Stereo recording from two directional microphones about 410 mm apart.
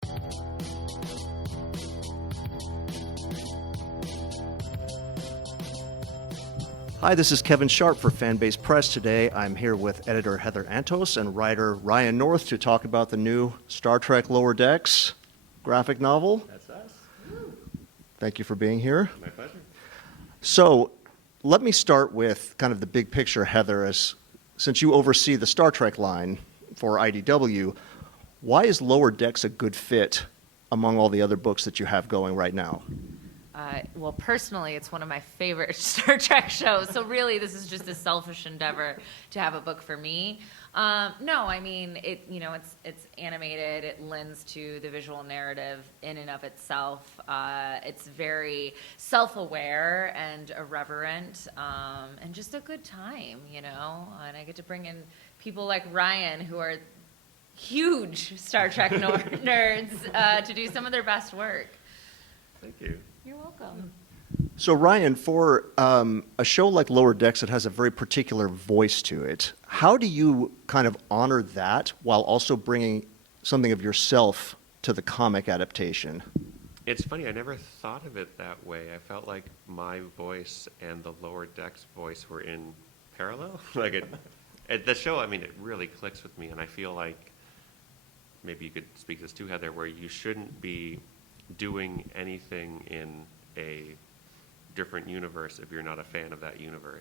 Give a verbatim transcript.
Hi, this is Kevin Sharp for Fanbase Press. Today I'm here with editor Heather Antos and writer Ryan North to talk about the new Star Trek Lower Decks graphic novel. That's us. Woo. Thank you for being here. My pleasure. So let me start with kind of the big picture, Heather. As since you oversee the Star Trek line for I D W, why is Lower Decks a good fit among all the other books that you have going right now? Uh, well, personally, it's one of my favorite Star Trek shows. So really, this is just a selfish endeavor to have a book for me. Um, no, I mean, it. You know, it's it's animated. It lends to the visual narrative in and of itself. Uh, it's very self-aware and irreverent, um, and just a good time. You know, and I get to bring in people like Ryan, who are huge Star Trek nerds, uh, to do some of their best work. Thank you. You're welcome. So Ryan, for um, a show like Lower Decks, it has a very particular voice to it. How do you kind of honor that while also bringing something of yourself to the comic adaptation? It's funny, I never thought of it that way. I felt like my voice and the Lower Decks voice were in parallel. Like it, it, the show, I mean, it really clicks with me, and I feel like, maybe you could speak this too, Heather, where you shouldn't be doing anything in a different universe if you're not a fan of that universe.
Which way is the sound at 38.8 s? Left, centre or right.
Centre.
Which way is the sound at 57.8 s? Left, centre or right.
Centre.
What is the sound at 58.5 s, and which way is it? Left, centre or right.
A woman's voice, centre.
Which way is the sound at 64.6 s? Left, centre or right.
Centre.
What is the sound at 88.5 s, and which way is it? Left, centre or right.
Speech, centre.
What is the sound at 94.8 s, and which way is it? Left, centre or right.
Speech, centre.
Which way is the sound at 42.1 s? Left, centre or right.
Centre.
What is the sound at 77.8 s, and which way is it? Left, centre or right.
Speech, centre.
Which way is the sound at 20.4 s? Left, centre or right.
Centre.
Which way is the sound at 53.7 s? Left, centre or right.
Centre.